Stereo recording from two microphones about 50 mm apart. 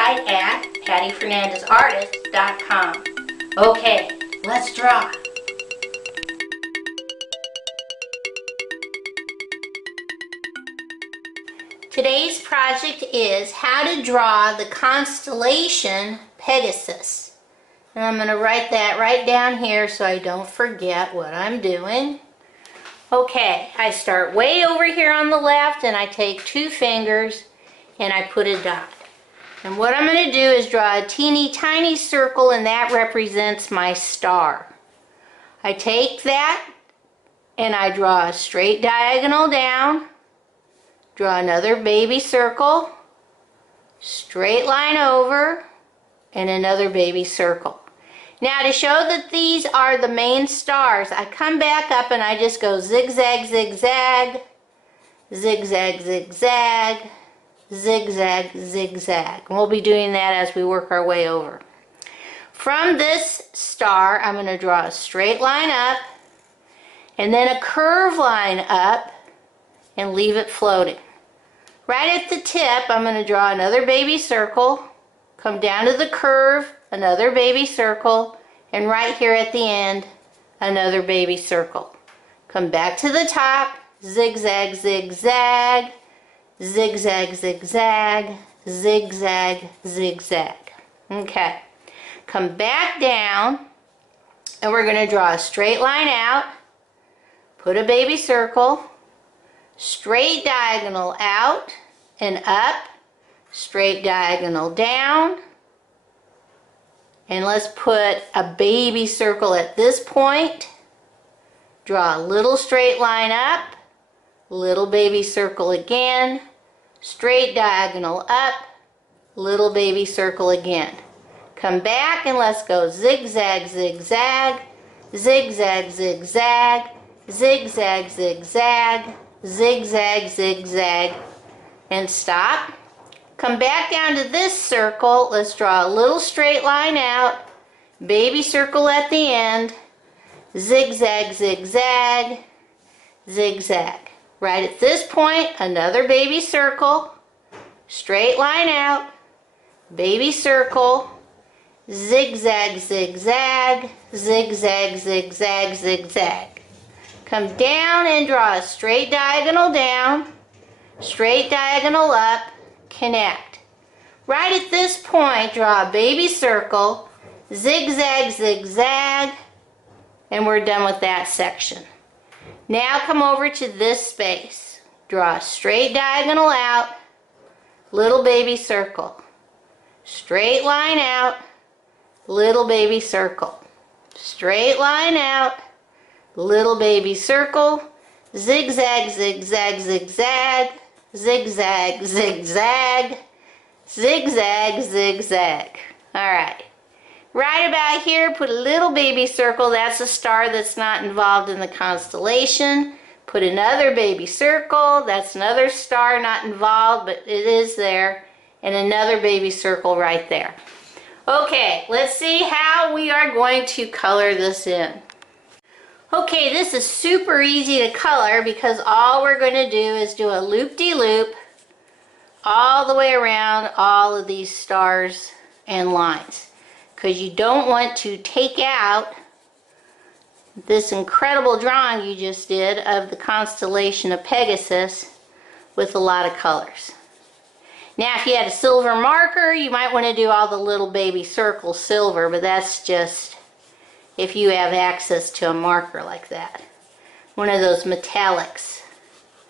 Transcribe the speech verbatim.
at Patty Fernandez Artist dot com. Okay, let's draw. Today's project is how to draw the constellation Pegasus. And I'm going to write that right down here so I don't forget what I'm doing. Okay, I start way over here on the left and I take two fingers and I put a dot. And what I'm going to do is draw a teeny tiny circle, and that represents my star. I take that and I draw a straight diagonal down. Draw another baby circle, straight line over, and another baby circle. Now to show that these are the main stars, I come back up and I just go zigzag, zigzag, zigzag, zigzag, zigzag, zigzag. And we'll be doing that as we work our way over. From this star, I'm going to draw a straight line up, and then a curve line up, and leave it floating. Right at the tip, I'm going to draw another baby circle, come down to the curve, another baby circle, and right here at the end, another baby circle. Come back to the top, zigzag, zigzag, zigzag, zigzag, zigzag, zigzag. Okay. Come back down, and we're going to draw a straight line out, put a baby circle, straight diagonal out and up, straight diagonal down, and let's put a baby circle at this point. Draw a little straight line up, little baby circle again, straight diagonal up, little baby circle again. Come back and let's go zigzag, zigzag, zigzag, zigzag, zigzag, zigzag, zigzag, zigzag, and stop. Come back down to this circle. Let's draw a little straight line out, baby circle at the end, zigzag, zigzag, zigzag. Right at this point, another baby circle, straight line out, baby circle, zigzag, zigzag, zigzag, zigzag, zigzag. Come down and draw a straight diagonal down, straight diagonal up, connect. Right at this point, draw a baby circle, zigzag, zigzag, and we're done with that section. Now come over to this space. Draw a straight diagonal out, little baby circle, straight line out, little baby circle, straight line out, little baby circle, zigzag, zigzag, zigzag, zigzag, zigzag, zigzag, zigzag. Alright. Right about here, put a little baby circle. That's a star that's not involved in the constellation. Put another baby circle. That's another star not involved, but it is there. And another baby circle right there. Okay, let's see how we are going to color this in. Okay, this is super easy to color because all we're going to do is do a loop-de-loop all the way around all of these stars and lines. Because you don't want to take out this incredible drawing you just did of the constellation of Pegasus with a lot of colors. Now if you had a silver marker, you might want to do all the little baby circles silver, but that's just if you have access to a marker like that. One of those metallics.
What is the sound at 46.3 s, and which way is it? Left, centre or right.
A woman's voice, right.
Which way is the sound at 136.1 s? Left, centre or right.
Right.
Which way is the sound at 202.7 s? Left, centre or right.
Centre.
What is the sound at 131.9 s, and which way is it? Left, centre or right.
A woman's voice, right.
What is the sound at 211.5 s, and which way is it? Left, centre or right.
Speech, centre.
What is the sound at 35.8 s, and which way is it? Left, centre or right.
A woman's voice, right.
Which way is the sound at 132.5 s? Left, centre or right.
Centre.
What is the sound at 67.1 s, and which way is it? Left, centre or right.
A woman's voice, right.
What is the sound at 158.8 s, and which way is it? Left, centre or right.
Speech, centre.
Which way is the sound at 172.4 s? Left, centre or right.
Right.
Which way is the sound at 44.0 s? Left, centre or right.
Right.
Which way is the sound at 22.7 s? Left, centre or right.
Centre.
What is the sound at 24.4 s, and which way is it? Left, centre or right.
A woman's voice, right.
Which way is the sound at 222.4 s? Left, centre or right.
Right.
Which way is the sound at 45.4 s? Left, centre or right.
Centre.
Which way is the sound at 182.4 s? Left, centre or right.
Right.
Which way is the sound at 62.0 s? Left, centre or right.
Right.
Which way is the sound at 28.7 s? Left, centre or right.
Centre.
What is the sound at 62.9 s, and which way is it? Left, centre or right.
A woman's voice, right.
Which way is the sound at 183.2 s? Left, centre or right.
Centre.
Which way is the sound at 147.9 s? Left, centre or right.
Right.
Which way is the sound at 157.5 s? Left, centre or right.
Right.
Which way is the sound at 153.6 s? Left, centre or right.
Centre.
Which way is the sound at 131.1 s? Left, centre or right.
Centre.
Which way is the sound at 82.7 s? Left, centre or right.
Right.